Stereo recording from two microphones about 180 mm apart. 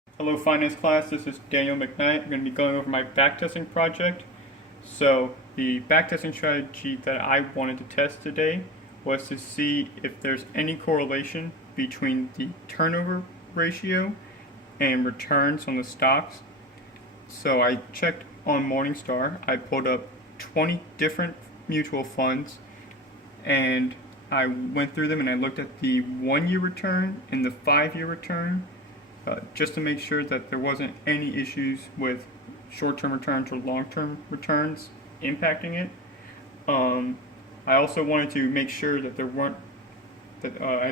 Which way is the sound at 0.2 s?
45° left (ahead or behind).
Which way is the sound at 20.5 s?
50° left (ahead or behind).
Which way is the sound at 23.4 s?
70° left (ahead or behind).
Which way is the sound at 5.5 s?
50° left (ahead or behind).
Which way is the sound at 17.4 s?
55° left (ahead or behind).